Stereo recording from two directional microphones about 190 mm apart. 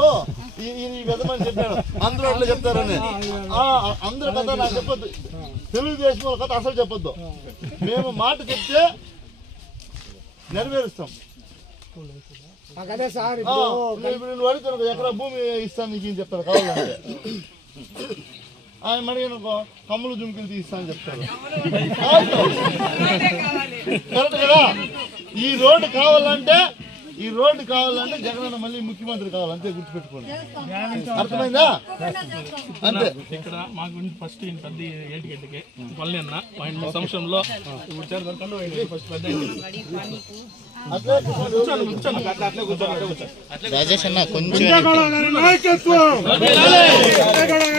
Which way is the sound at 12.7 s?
35° right (ahead or behind).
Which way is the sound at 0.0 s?
15° right (ahead or behind).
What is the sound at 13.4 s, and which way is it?
Speech, 15° right (ahead or behind).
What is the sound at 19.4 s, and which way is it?
Speech, 10° right (ahead or behind).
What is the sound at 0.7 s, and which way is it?
Speech, 20° right (ahead or behind).